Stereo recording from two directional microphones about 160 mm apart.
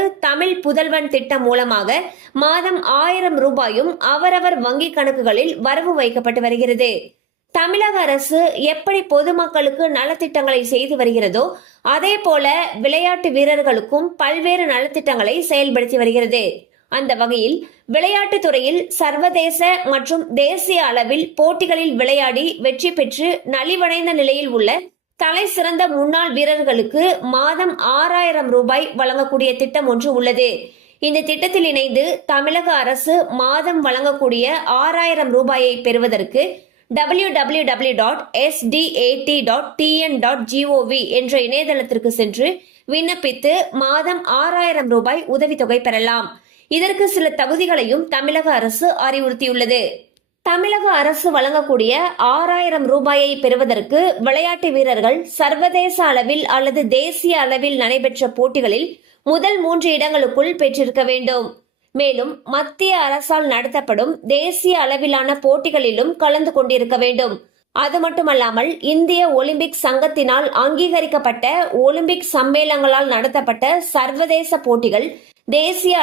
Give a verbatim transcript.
தமிழ் புதல்வன் திட்டம் மூலமாக மாதம் ஆயிரம் ரூபாயும் அவரவர் வங்கி கணக்குகளில் வரவு வைக்கப்பட்டு வருகிறது. தமிழக அரசு எப்படி பொதுமக்களுக்கு நலத்திட்டங்களை செய்து வருகிறதோ அதே போல விளையாட்டு வீரர்களுக்கும் பல்வேறு நலத்திட்டங்களை செயல்படுத்தி வருகிறது. அந்த வகையில் விளையாட்டுத் துறையில் சர்வதேச மற்றும் தேசிய அளவில் போட்டிகளில் விளையாடி வெற்றி பெற்று நலிவடைந்த நிலையில் உள்ள தலை சிறந்த முன்னாள் வீரர்களுக்கு மாதம் ஆறாயிரம் ரூபாய் வழங்கக்கூடிய திட்டம் ஒன்று உள்ளது. இந்த திட்டத்தில் இணைந்து தமிழக அரசு மாதம் வழங்கக்கூடிய ஆறாயிரம் ரூபாயை பெறுவதற்கு W W W dot S T ஏ D dot T N dot gov என்ற இணையதளத்திற்கு சென்று விண்ணப்பித்து மாதம் ஆறாயிரம் ரூபாய் உதவித்தொகை பெறலாம். இதற்கு சில தகுதிகளையும் தமிழக அரசு அறிவுறுத்தியுள்ளது. தமிழக அரசு வழங்கக்கூடிய ஆறாயிரம் ரூபாயை பெறுவதற்கு விளையாட்டு வீரர்கள் சர்வதேச அளவில் அல்லது தேசிய அளவில் நடைபெற்ற போட்டிகளில் முதல் மூன்று இடங்களுக்குள் பெற்றிருக்க வேண்டும். மேலும் மத்திய அரசால் நடத்தப்படும் தேசிய அளவிலான போட்டிகளிலும் கலந்து கொண்டிருக்க வேண்டும். அது மட்டுமல்லாமல் இந்திய ஒலிம்பிக் சங்கத்தினால் அங்கீகரிக்கப்பட்ட ஒலிம்பிக் சம்மேளனங்களால் நடத்தப்பட்ட சர்வதேச போட்டிகள், தேசிய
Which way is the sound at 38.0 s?
50° right (ahead or behind).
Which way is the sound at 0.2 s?
55° right (ahead or behind).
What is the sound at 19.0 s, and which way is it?
A woman's voice, 45° right (ahead or behind).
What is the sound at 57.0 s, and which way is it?
A woman's voice, 35° right (ahead or behind).